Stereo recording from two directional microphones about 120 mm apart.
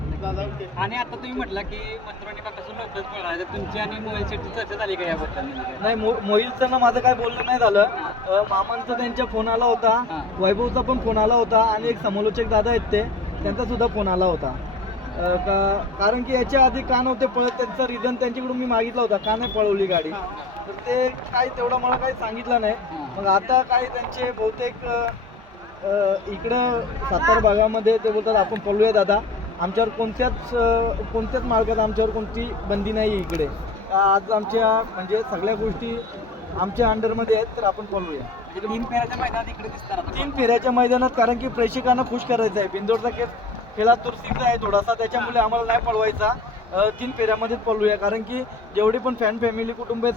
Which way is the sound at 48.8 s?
15° right (ahead or behind).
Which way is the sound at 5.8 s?
20° right (ahead or behind).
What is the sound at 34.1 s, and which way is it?
Speech, 20° right (ahead or behind).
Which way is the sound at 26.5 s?
25° right (ahead or behind).